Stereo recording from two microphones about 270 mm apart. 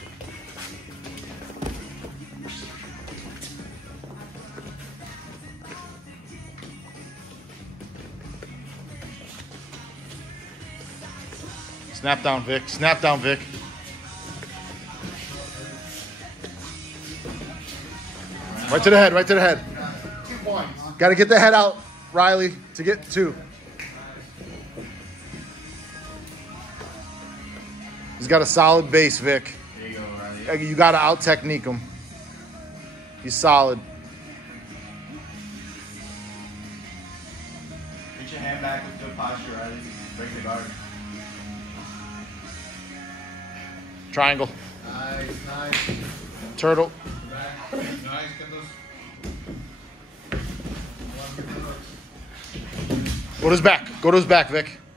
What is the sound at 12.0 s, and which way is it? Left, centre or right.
A man's voice, centre.